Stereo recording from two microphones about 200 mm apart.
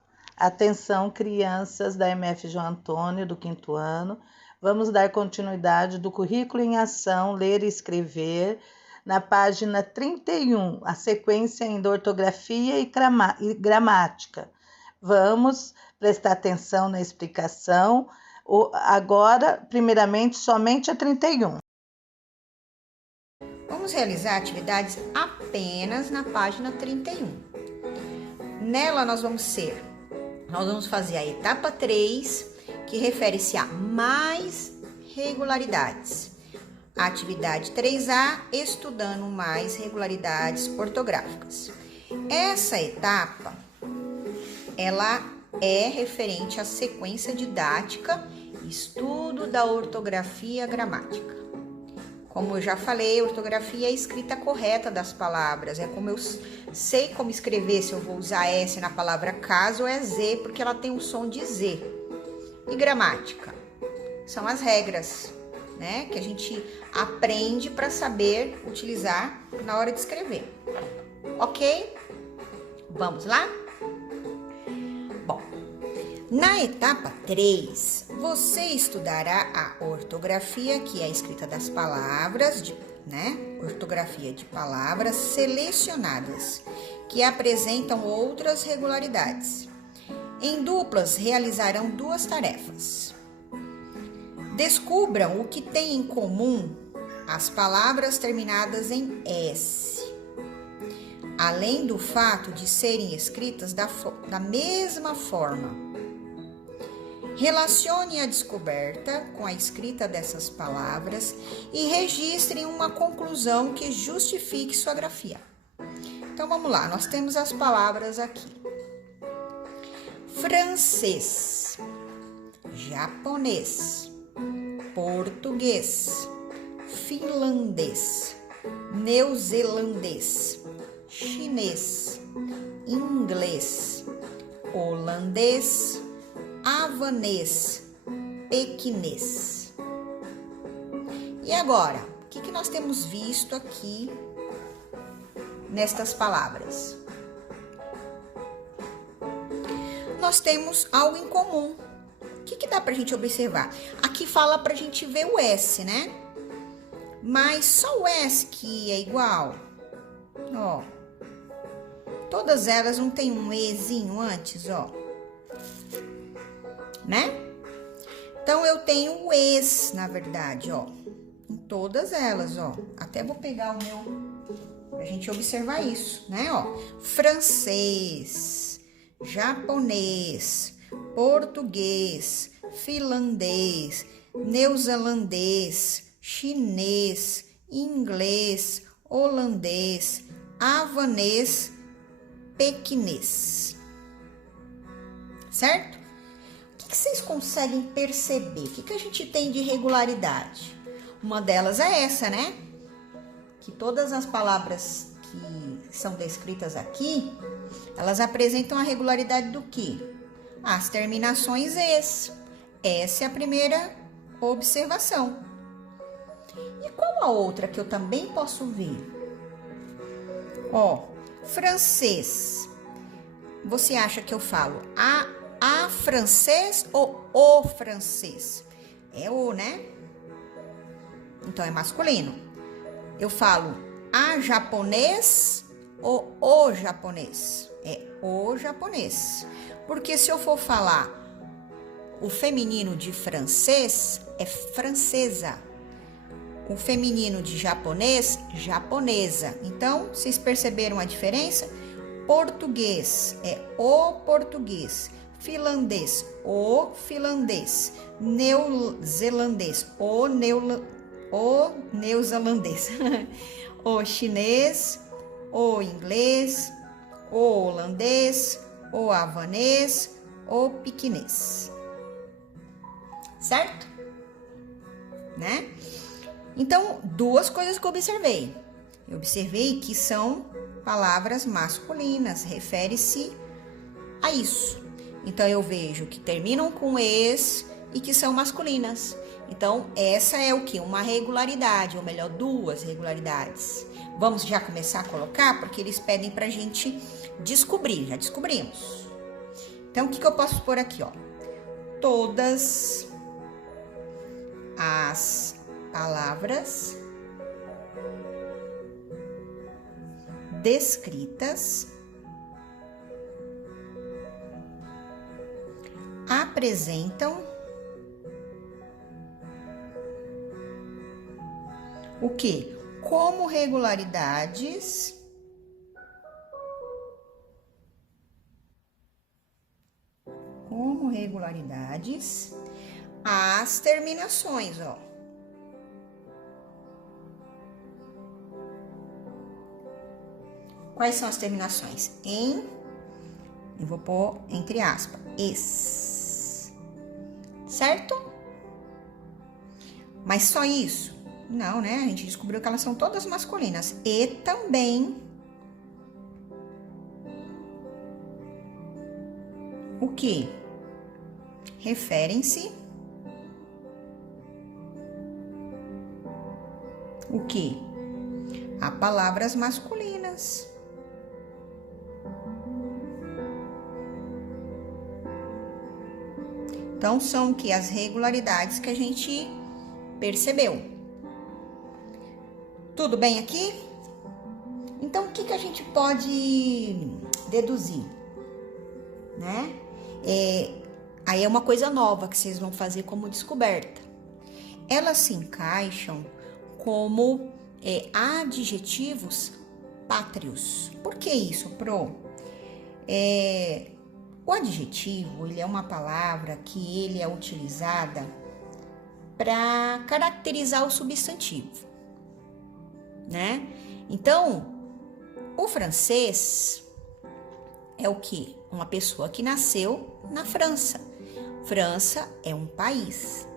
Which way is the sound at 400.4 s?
30° right (ahead or behind).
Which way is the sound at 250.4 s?
35° right (ahead or behind).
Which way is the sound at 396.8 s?
35° right (ahead or behind).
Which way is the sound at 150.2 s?
30° right (ahead or behind).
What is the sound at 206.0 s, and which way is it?
A woman's voice, 20° right (ahead or behind).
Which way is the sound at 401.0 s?
35° right (ahead or behind).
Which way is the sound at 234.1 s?
35° right (ahead or behind).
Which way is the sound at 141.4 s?
25° right (ahead or behind).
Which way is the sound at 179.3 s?
40° right (ahead or behind).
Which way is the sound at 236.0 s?
40° right (ahead or behind).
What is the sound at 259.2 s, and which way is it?
A woman's voice, 35° right (ahead or behind).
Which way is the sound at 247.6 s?
35° right (ahead or behind).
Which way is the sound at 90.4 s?
30° right (ahead or behind).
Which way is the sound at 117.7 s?
20° right (ahead or behind).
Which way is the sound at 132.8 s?
20° right (ahead or behind).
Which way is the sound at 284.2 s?
25° right (ahead or behind).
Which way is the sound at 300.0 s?
35° right (ahead or behind).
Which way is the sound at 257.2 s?
35° right (ahead or behind).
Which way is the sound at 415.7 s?
30° right (ahead or behind).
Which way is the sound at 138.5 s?
20° right (ahead or behind).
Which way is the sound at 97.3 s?
25° right (ahead or behind).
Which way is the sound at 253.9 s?
40° right (ahead or behind).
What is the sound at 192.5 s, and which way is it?
A woman's voice, 35° right (ahead or behind).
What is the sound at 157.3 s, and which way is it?
A woman's voice, 30° right (ahead or behind).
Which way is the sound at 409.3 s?
30° right (ahead or behind).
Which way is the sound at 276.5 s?
35° right (ahead or behind).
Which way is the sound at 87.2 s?
25° right (ahead or behind).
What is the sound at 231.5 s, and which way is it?
Speech, 35° right (ahead or behind).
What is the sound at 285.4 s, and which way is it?
A woman's voice, 35° right (ahead or behind).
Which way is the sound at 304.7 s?
35° right (ahead or behind).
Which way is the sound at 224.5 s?
35° right (ahead or behind).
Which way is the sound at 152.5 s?
30° right (ahead or behind).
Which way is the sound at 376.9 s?
40° right (ahead or behind).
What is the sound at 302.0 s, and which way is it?
A woman's voice, 40° right (ahead or behind).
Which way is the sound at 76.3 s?
25° right (ahead or behind).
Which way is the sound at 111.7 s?
20° right (ahead or behind).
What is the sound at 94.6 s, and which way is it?
A woman's voice, 25° right (ahead or behind).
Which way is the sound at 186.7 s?
35° right (ahead or behind).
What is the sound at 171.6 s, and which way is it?
Speech, 35° right (ahead or behind).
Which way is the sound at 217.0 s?
20° right (ahead or behind).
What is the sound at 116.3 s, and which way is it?
A woman's voice, 25° right (ahead or behind).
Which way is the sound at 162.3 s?
35° right (ahead or behind).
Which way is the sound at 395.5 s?
35° right (ahead or behind).